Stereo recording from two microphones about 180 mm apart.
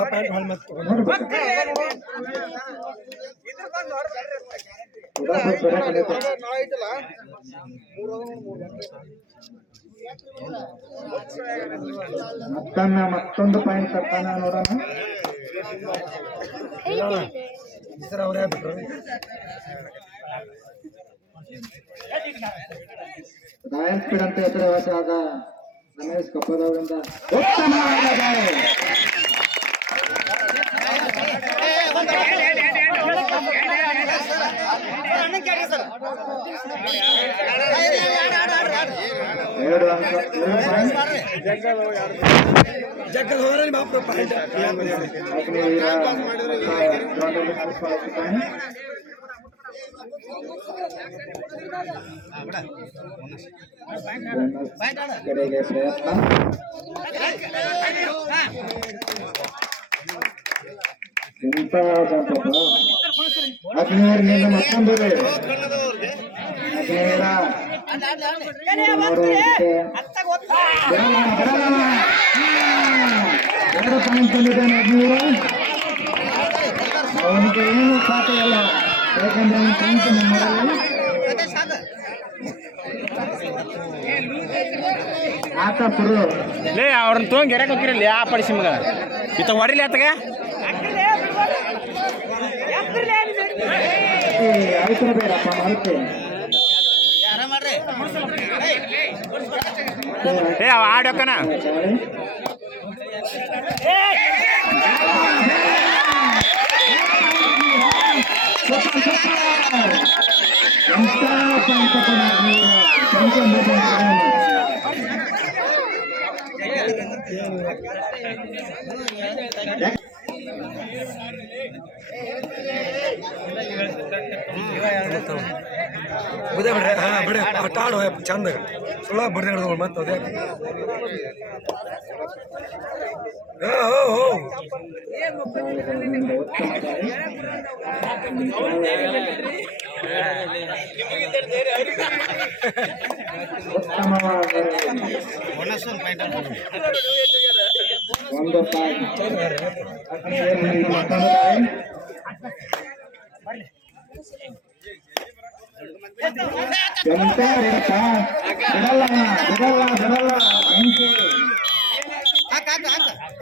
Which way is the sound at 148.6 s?
75° left (ahead or behind).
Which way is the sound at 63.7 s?
60° left (ahead or behind).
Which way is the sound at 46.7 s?
65° left (ahead or behind).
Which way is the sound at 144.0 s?
55° right (ahead or behind).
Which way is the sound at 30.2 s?
60° left (ahead or behind).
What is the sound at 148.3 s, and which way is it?
Speech, 50° left (ahead or behind).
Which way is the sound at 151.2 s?
30° left (ahead or behind).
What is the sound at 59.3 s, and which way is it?
Clapping, 60° right (ahead or behind).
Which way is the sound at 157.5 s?
70° left (ahead or behind).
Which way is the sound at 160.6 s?
85° left.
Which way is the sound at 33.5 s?
60° left (ahead or behind).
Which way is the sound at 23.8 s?
30° left (ahead or behind).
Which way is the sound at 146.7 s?
30° left (ahead or behind).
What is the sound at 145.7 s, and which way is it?
Speech, 90° left.